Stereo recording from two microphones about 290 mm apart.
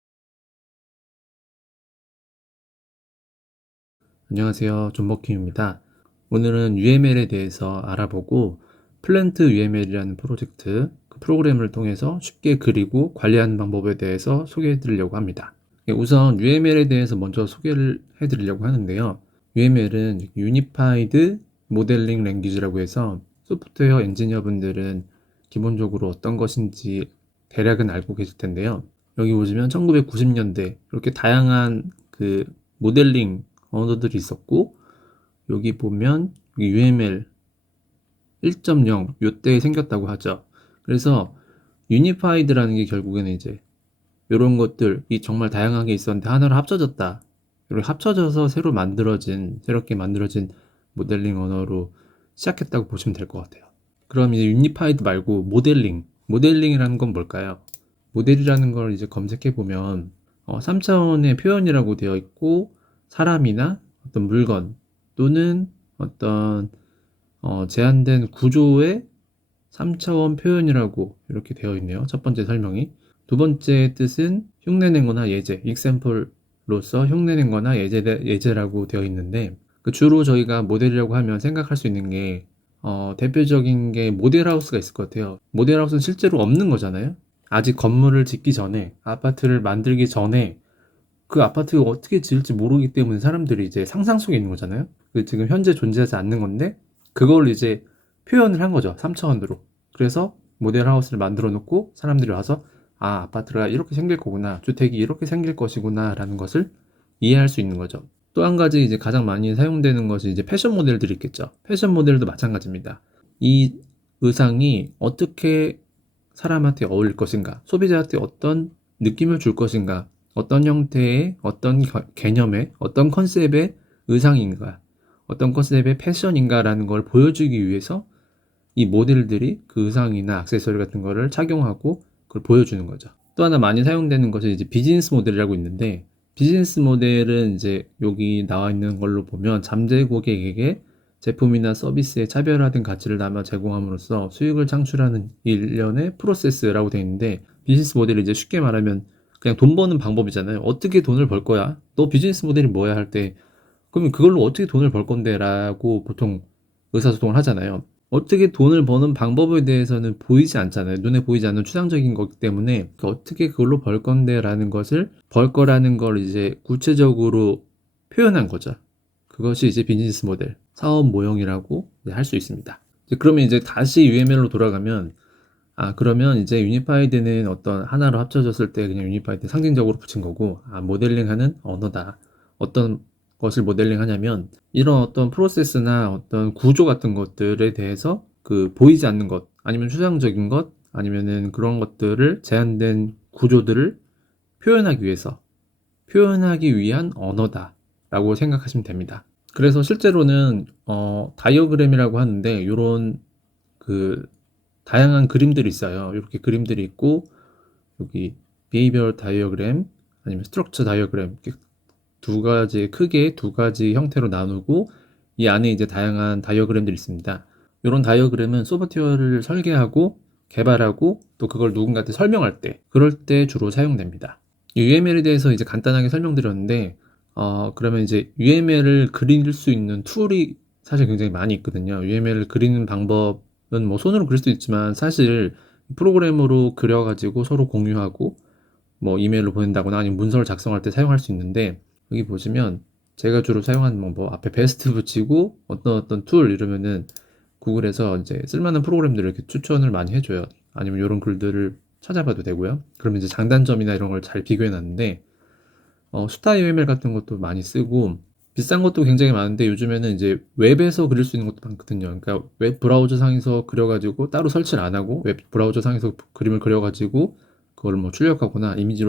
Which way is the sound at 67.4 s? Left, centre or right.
Right.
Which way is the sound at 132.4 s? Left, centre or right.
Right.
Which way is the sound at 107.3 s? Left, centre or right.
Centre.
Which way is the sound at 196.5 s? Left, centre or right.
Right.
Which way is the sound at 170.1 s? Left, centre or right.
Right.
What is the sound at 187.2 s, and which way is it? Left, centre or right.
Speech, centre.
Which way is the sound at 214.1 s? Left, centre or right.
Right.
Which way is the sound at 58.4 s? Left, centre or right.
Right.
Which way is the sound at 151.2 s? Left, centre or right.
Right.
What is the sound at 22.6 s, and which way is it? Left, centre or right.
Speech, right.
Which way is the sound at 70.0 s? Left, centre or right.
Right.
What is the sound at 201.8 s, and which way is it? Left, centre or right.
Speech, right.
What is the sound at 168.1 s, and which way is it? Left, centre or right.
Speech, right.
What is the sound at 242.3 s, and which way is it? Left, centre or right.
Speech, right.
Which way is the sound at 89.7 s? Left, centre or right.
Centre.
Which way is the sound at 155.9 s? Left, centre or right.
Right.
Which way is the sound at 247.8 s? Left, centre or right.
Right.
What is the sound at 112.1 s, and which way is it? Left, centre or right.
Speech, right.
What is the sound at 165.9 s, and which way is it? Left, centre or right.
Speech, centre.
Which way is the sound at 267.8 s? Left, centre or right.
Centre.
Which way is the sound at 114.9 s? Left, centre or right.
Right.